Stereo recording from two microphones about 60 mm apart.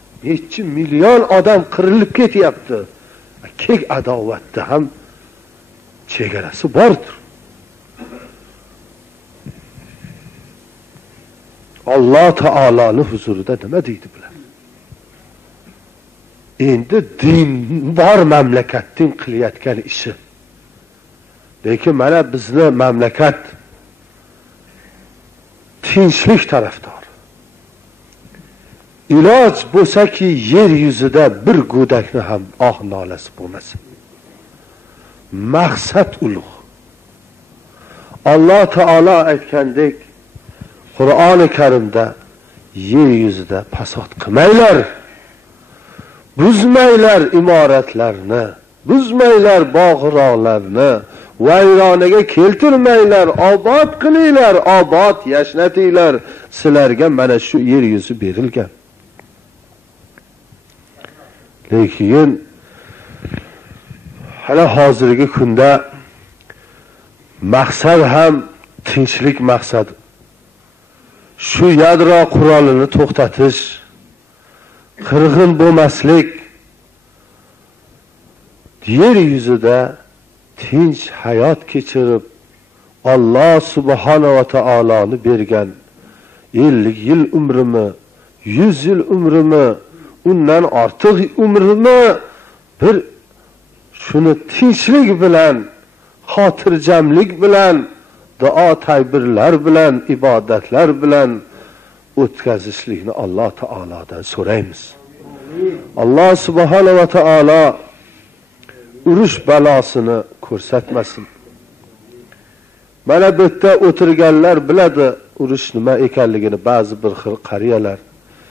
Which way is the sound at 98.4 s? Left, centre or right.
Right.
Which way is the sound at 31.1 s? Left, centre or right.
Right.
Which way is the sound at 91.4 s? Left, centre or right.
Right.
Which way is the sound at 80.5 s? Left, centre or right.
Right.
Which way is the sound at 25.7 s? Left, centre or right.
Right.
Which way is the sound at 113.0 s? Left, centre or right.
Right.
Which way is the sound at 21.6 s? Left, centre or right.
Right.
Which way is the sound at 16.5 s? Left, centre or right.
Right.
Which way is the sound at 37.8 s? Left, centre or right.
Right.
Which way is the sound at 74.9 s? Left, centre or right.
Right.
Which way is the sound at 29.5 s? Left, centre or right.
Right.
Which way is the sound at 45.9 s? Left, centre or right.
Right.